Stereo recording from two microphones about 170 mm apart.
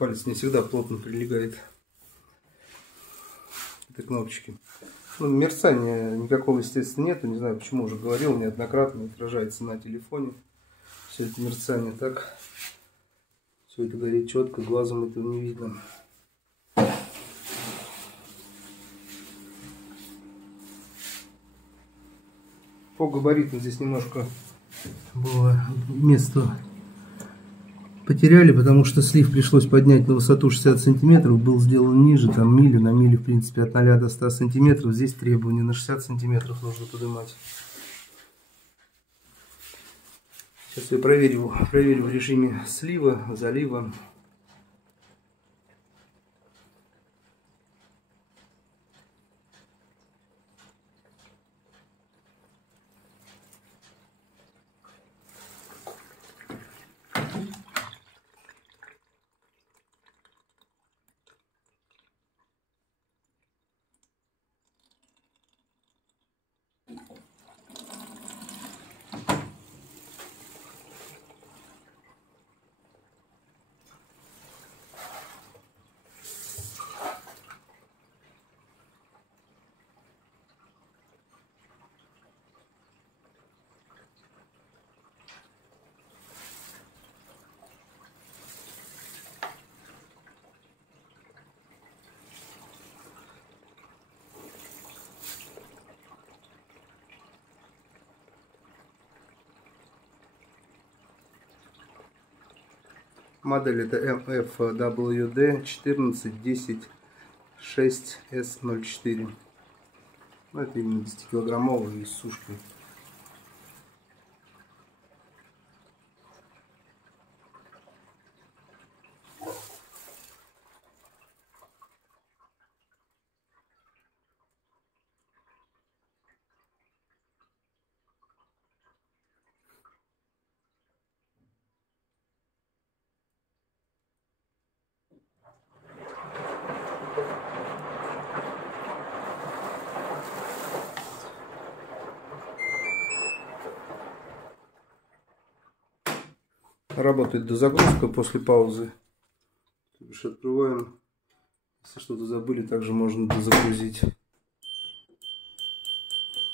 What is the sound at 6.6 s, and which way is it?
Speech, 20° left (ahead or behind).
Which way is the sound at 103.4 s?
5° left (ahead or behind).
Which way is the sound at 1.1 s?
75° left (ahead or behind).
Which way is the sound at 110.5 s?
25° left (ahead or behind).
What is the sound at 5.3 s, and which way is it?
Speech, 35° left (ahead or behind).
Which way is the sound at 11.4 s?
30° left (ahead or behind).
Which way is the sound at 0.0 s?
50° left (ahead or behind).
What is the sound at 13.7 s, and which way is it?
Speech, 30° left (ahead or behind).